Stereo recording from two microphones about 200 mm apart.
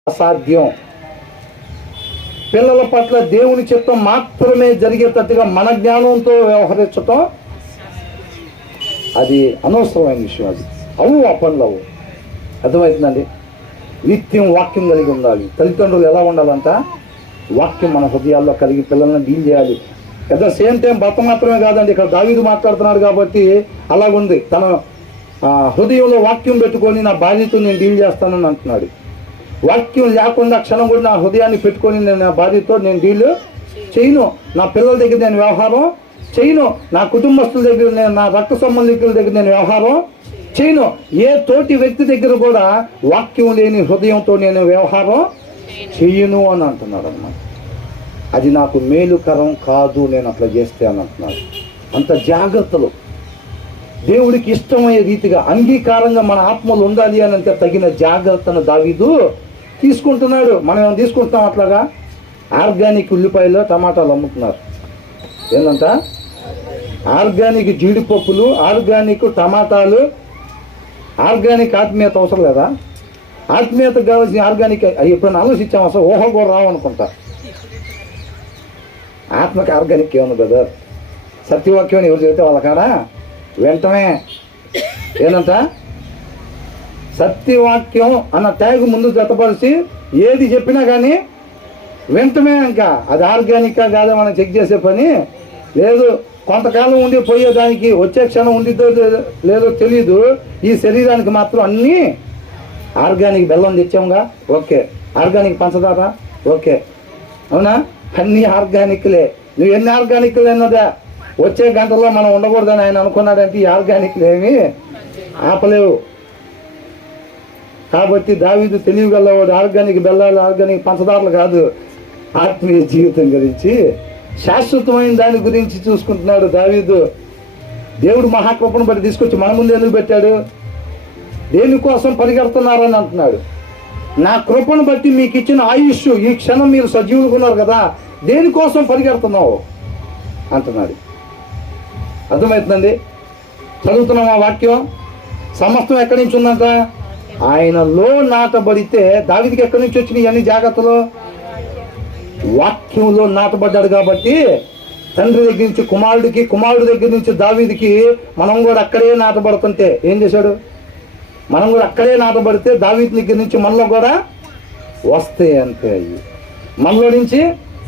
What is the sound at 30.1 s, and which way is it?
Speech, 50° left (ahead or behind).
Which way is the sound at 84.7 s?
30° left (ahead or behind).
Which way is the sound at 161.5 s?
45° left (ahead or behind).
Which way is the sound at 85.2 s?
45° left (ahead or behind).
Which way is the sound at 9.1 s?
45° left (ahead or behind).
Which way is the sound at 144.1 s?
45° left (ahead or behind).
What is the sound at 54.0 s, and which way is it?
Speech, 45° left (ahead or behind).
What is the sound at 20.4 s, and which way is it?
Speech, 50° left (ahead or behind).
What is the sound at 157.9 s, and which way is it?
A man's voice, 50° left (ahead or behind).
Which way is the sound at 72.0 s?
45° left (ahead or behind).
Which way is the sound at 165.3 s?
45° left (ahead or behind).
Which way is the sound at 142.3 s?
50° left (ahead or behind).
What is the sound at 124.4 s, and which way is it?
Speech, 45° left (ahead or behind).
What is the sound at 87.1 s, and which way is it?
A man's voice, 50° left (ahead or behind).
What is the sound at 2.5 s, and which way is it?
Speech, 40° left (ahead or behind).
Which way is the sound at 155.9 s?
50° left (ahead or behind).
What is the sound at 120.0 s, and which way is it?
Speech, 45° left (ahead or behind).